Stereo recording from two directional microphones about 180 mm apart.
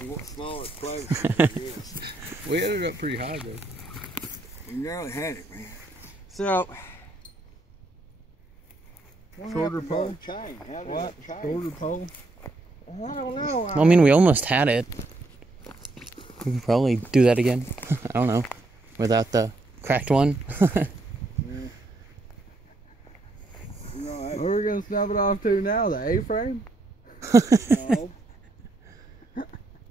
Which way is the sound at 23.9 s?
35° left (ahead or behind).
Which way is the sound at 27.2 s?
20° right (ahead or behind).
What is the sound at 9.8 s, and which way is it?
Speech, 35° left (ahead or behind).